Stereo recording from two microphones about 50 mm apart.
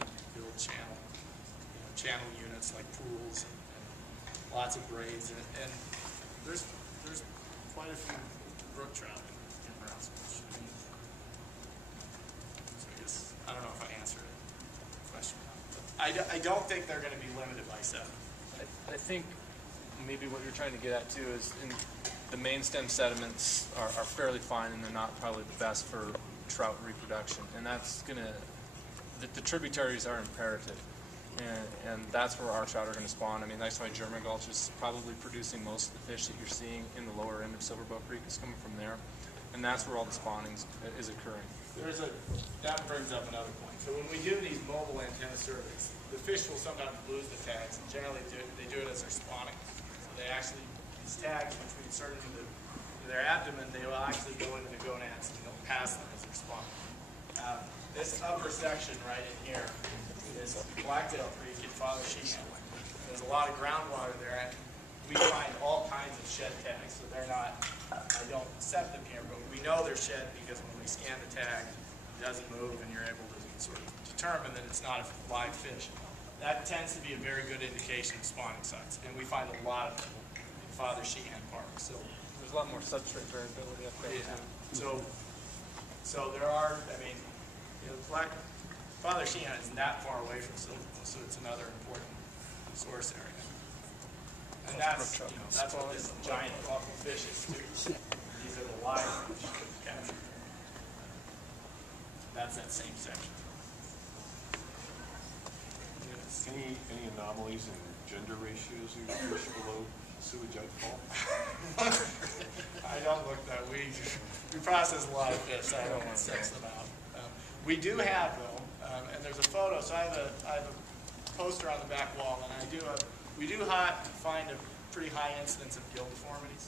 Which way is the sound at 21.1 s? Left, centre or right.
Left.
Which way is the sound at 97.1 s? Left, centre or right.
Left.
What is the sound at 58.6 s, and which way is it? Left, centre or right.
Speech, centre.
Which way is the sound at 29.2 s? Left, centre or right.
Centre.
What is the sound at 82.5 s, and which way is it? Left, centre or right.
Speech, left.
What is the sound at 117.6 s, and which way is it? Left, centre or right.
Speech, centre.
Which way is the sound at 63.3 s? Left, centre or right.
Centre.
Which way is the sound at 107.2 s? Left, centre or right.
Right.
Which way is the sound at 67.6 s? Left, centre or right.
Right.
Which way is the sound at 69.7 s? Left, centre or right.
Centre.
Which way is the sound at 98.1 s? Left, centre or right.
Left.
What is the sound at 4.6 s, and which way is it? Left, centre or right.
A man's voice, centre.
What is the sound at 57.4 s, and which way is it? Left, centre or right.
A man's voice, centre.